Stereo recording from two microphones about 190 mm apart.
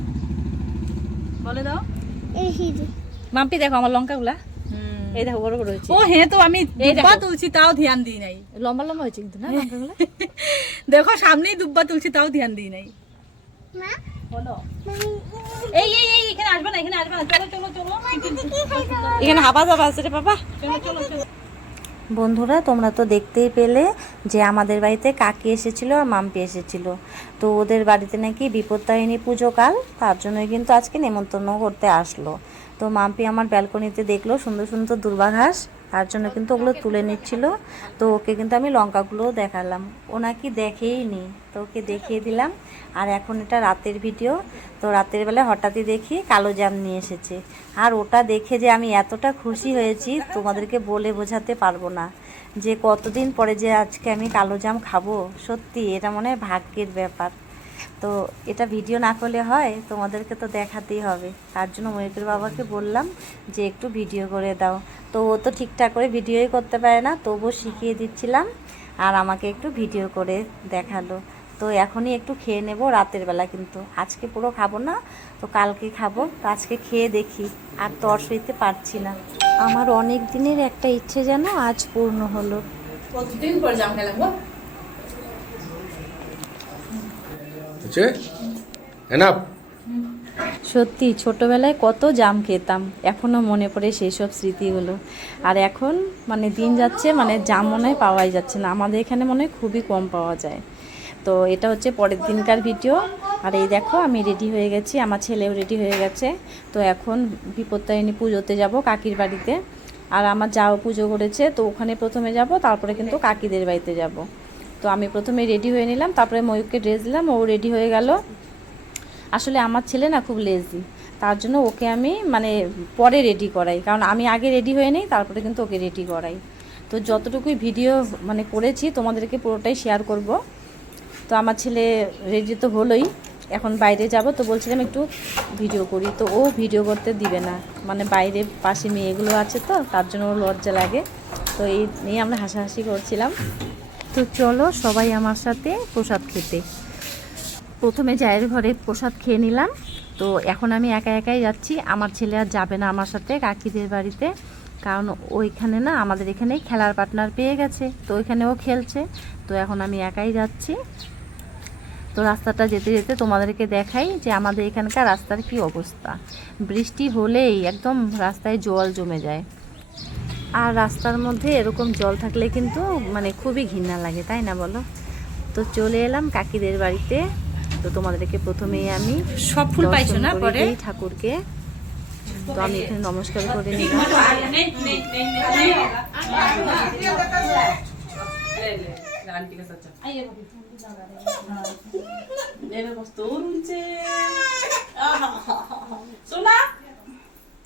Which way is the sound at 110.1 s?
5° left (ahead or behind).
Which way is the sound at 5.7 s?
50° right (ahead or behind).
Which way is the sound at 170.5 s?
10° right (ahead or behind).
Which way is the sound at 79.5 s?
20° right (ahead or behind).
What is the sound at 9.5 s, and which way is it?
Speech, 60° right (ahead or behind).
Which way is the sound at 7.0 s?
55° right (ahead or behind).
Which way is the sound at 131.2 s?
5° left (ahead or behind).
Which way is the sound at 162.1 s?
5° right (ahead or behind).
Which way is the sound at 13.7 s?
65° right (ahead or behind).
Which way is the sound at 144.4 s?
10° right (ahead or behind).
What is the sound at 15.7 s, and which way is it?
A woman's voice, centre (ahead or behind).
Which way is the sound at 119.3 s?
5° right (ahead or behind).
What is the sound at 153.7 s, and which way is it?
Speech, 5° right (ahead or behind).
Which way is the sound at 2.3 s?
40° right (ahead or behind).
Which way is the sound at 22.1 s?
10° right (ahead or behind).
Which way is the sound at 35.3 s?
Centre (ahead or behind).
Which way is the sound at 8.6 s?
Centre (ahead or behind).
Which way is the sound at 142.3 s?
20° left (ahead or behind).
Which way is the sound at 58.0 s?
15° right (ahead or behind).